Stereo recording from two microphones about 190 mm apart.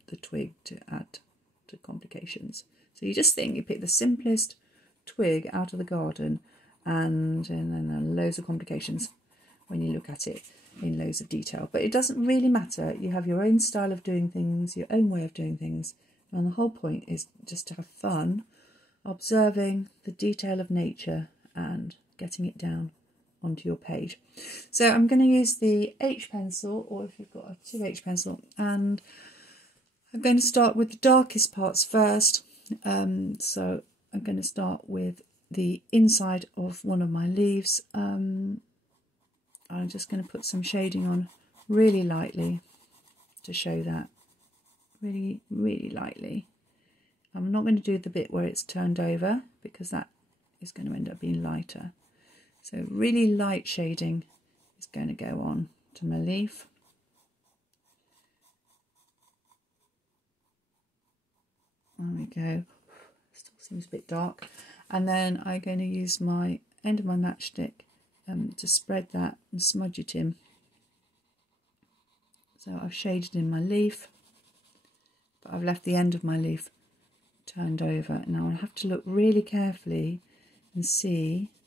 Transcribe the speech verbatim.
the twig to add to complications. So you just think, you pick the simplest twig out of the garden, and, and then there are loads of complications when you look at it in loads of detail. But it doesn't really matter. You have your own style of doing things, your own way of doing things, and the whole point is just to have fun observing the detail of nature and getting it down onto your page. So I'm going to use the H pencil, or if you've got a two H pencil, and I'm going to start with the darkest parts first. Um, so I'm going to start with the inside of one of my leaves. Um, I'm just going to put some shading on really lightly to show that. Really, really lightly. I'm not going to do the bit where it's turned over because that is going to end up being lighter. So really light shading is going to go on to my leaf. There we go. Still seems a bit dark. And then I'm going to use my end of my matchstick um, to spread that and smudge it in. So I've shaded in my leaf, but I've left the end of my leaf turned over. Now I have to look really carefully and see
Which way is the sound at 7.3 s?
55° left (ahead or behind).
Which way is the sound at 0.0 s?
55° left (ahead or behind).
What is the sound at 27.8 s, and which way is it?
Speech, 50° left (ahead or behind).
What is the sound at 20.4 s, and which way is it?
Speech, 55° left (ahead or behind).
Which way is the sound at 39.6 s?
55° left (ahead or behind).